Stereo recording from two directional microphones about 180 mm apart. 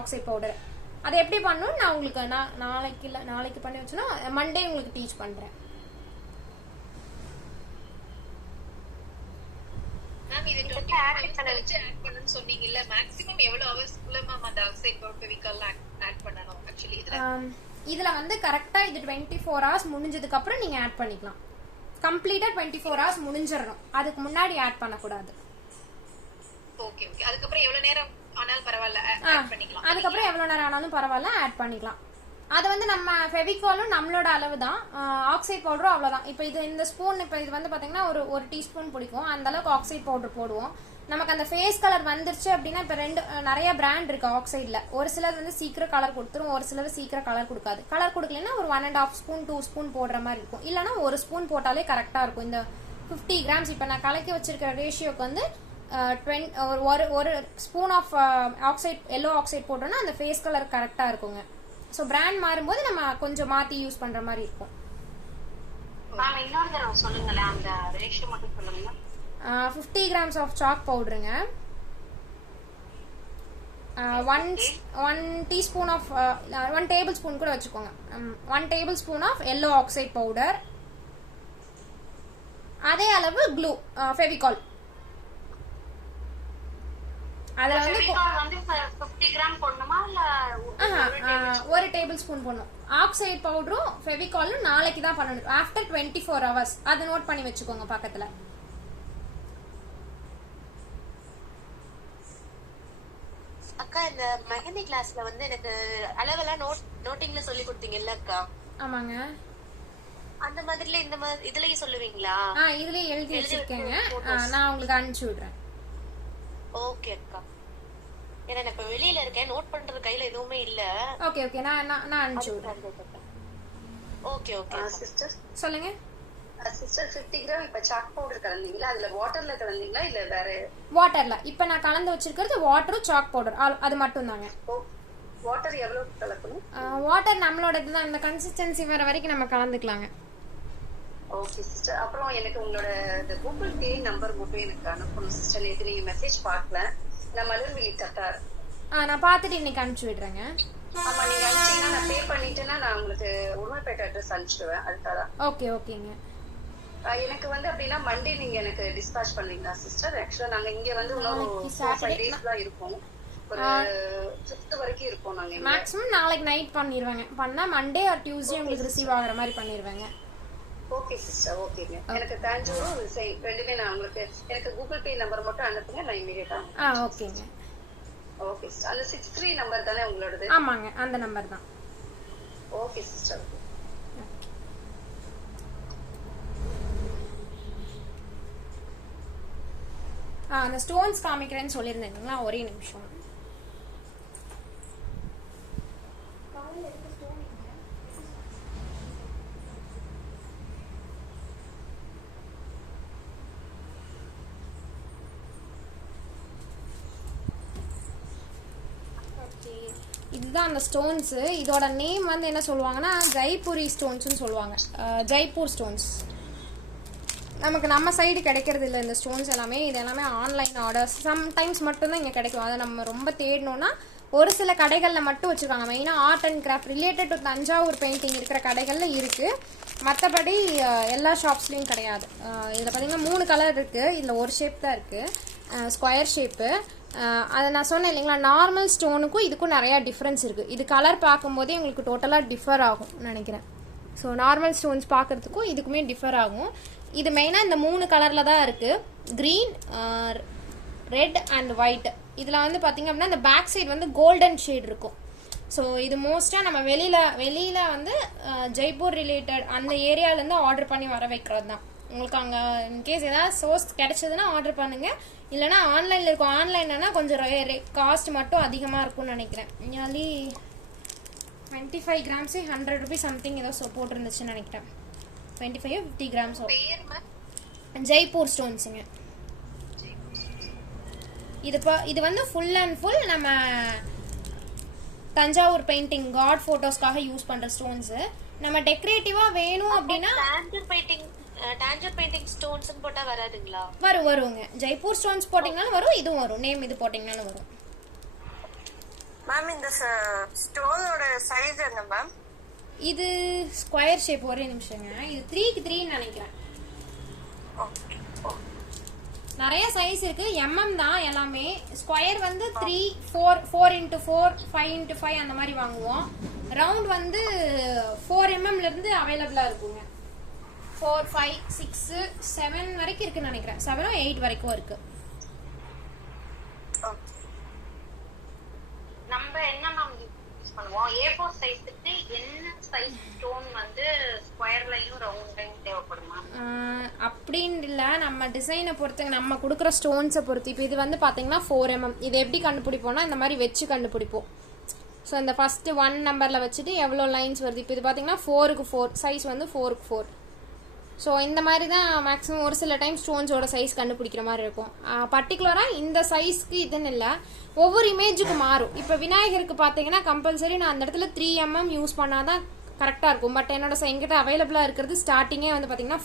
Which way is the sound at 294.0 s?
45° right (ahead or behind).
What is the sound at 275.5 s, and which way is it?
A woman's voice, 45° right (ahead or behind).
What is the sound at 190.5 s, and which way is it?
A woman's voice, 15° right (ahead or behind).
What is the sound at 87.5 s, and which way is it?
A woman's voice, 15° right (ahead or behind).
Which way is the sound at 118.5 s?
10° right (ahead or behind).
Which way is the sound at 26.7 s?
10° right (ahead or behind).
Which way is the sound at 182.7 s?
15° right (ahead or behind).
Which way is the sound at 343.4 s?
25° right (ahead or behind).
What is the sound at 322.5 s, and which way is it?
A woman's voice, 50° right (ahead or behind).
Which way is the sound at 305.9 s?
45° right (ahead or behind).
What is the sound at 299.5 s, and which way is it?
A woman's voice, 10° right (ahead or behind).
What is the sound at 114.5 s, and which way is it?
A woman's voice, 15° right (ahead or behind).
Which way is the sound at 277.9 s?
45° right (ahead or behind).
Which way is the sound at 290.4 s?
10° right (ahead or behind).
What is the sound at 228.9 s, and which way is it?
Speech, 20° right (ahead or behind).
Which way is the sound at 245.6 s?
30° right (ahead or behind).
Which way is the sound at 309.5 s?
30° right (ahead or behind).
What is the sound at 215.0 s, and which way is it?
A woman's voice, 35° right (ahead or behind).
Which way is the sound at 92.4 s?
20° right (ahead or behind).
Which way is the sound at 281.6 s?
45° right (ahead or behind).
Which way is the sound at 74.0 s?
15° right (ahead or behind).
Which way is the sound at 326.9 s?
10° right (ahead or behind).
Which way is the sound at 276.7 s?
10° right (ahead or behind).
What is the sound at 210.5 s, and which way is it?
A woman's voice, 30° right (ahead or behind).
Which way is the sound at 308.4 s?
10° right (ahead or behind).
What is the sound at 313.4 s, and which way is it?
A woman's voice, 40° right (ahead or behind).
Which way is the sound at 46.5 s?
15° right (ahead or behind).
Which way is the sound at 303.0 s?
45° right (ahead or behind).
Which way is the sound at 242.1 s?
20° right (ahead or behind).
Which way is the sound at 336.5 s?
40° right (ahead or behind).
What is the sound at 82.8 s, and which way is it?
A woman's voice, 20° right (ahead or behind).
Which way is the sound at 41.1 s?
20° right (ahead or behind).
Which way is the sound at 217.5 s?
20° right (ahead or behind).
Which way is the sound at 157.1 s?
10° right (ahead or behind).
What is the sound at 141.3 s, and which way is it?
A woman's voice, 10° right (ahead or behind).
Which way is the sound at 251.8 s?
35° right (ahead or behind).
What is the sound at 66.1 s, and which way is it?
A woman's voice, 10° right (ahead or behind).